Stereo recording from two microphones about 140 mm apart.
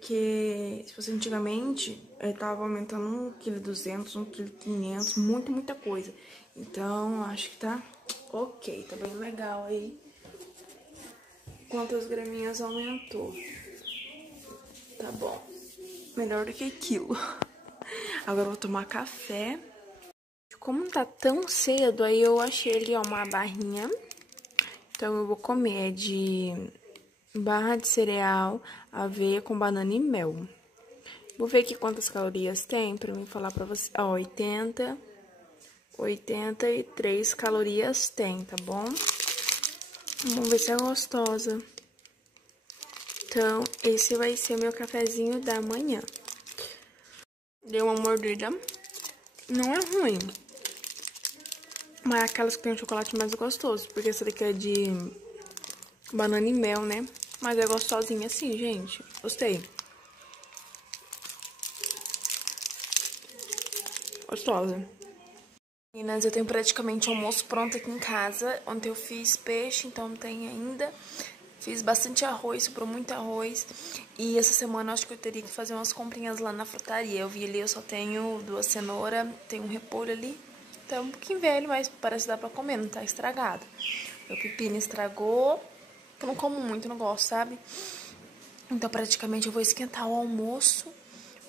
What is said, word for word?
Porque, se fosse antigamente, eu tava aumentando um vírgula duzentos quilos, um vírgula quinhentos quilos, muito, muita coisa. Então, acho que tá ok, tá bem legal aí. Quantas graminhas aumentou? Tá bom. Melhor do que aquilo. Agora eu vou tomar café. Como tá tão cedo, aí eu achei ali, ó, uma barrinha. Então, eu vou comer de barra de cereal, aveia com banana e mel. Vou ver aqui quantas calorias tem pra mim falar pra você. Ó, oitenta, oitenta e três calorias tem, tá bom? Vamos ver se é gostosa. Então, esse vai ser meu cafezinho da manhã. Dei uma mordida. Não é ruim. Mas é aquelas que tem um chocolate mais gostoso. Porque essa daqui é de banana e mel, né? Mas é gostosinha assim, gente. Gostei. Gostosa. Meninas, eu tenho praticamente almoço pronto aqui em casa. Ontem eu fiz peixe, então não tem ainda. Fiz bastante arroz, sobrou muito arroz. E essa semana eu acho que eu teria que fazer umas comprinhas lá na frutaria. Eu vi ali, eu só tenho duas cenouras, tem um repolho ali. Então é um pouquinho velho, mas parece que dá pra comer, não tá estragado. Meu pepino estragou. Eu não como muito, não gosto, sabe? Então praticamente eu vou esquentar o almoço.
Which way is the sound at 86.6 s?
10° left (ahead or behind).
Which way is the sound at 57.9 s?
15° left (ahead or behind).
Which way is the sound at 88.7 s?
15° left (ahead or behind).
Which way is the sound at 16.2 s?
20° right (ahead or behind).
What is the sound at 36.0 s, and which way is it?
Speech, 25° left (ahead or behind).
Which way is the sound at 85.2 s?
10° right (ahead or behind).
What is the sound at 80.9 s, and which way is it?
Speech, 10° left (ahead or behind).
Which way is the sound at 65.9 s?
10° left (ahead or behind).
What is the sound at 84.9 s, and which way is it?
Speech, 5° left (ahead or behind).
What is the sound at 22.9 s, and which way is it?
Speech, 20° left (ahead or behind).